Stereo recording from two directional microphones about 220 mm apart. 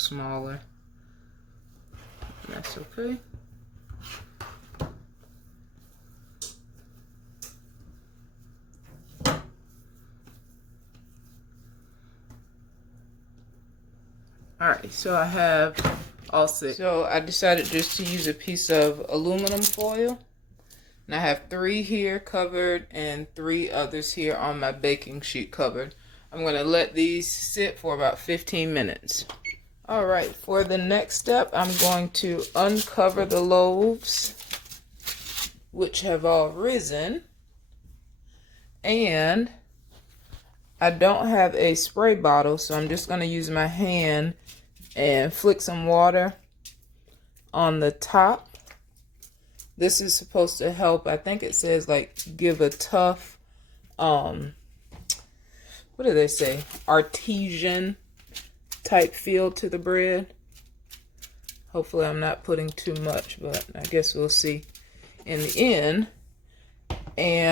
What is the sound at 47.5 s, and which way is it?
Speech, 10° left (ahead or behind).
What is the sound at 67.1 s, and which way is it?
Speech, 15° left (ahead or behind).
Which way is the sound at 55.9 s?
10° left (ahead or behind).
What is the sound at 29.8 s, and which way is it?
Speech, 10° left (ahead or behind).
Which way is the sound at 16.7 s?
5° left (ahead or behind).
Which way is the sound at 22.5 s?
10° left (ahead or behind).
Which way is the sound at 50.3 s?
15° left (ahead or behind).